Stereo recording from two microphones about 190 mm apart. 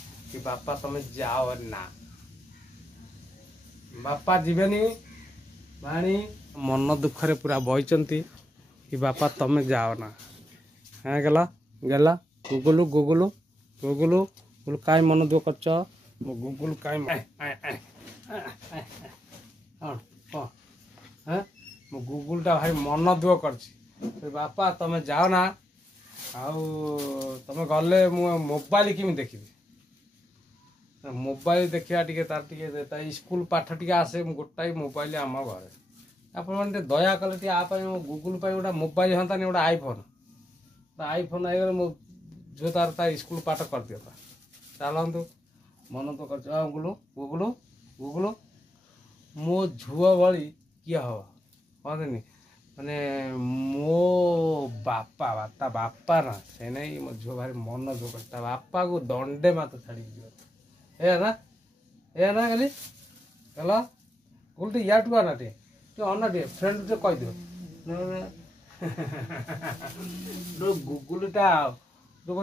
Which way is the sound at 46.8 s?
5° left (ahead or behind).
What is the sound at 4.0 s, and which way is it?
Speech, 10° left (ahead or behind).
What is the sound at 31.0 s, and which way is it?
Speech, 5° left (ahead or behind).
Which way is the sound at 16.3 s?
Centre (ahead or behind).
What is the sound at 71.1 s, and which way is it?
Speech, 5° left (ahead or behind).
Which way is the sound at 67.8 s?
Centre (ahead or behind).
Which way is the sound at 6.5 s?
5° right (ahead or behind).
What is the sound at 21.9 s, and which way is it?
Speech, 5° left (ahead or behind).